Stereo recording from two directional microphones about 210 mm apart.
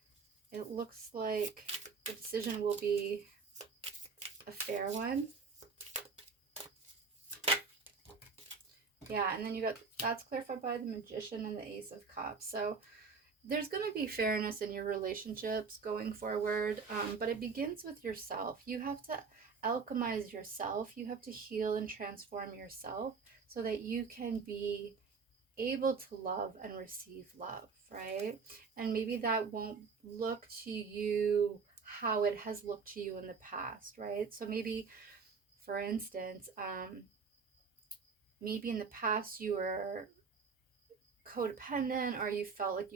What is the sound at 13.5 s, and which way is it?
Speech, 45° right (ahead or behind).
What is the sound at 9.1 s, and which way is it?
Speech, 45° right (ahead or behind).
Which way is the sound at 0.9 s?
45° right (ahead or behind).